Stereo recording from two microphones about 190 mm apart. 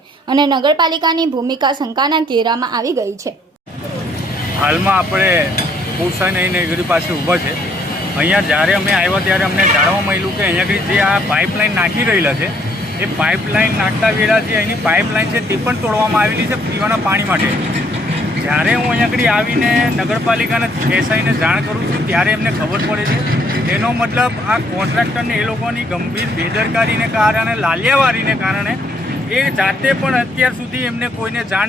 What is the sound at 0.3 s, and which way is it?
A woman's voice, 20° right (ahead or behind).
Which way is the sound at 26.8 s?
5° right (ahead or behind).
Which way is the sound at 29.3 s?
Centre (ahead or behind).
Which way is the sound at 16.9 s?
10° right (ahead or behind).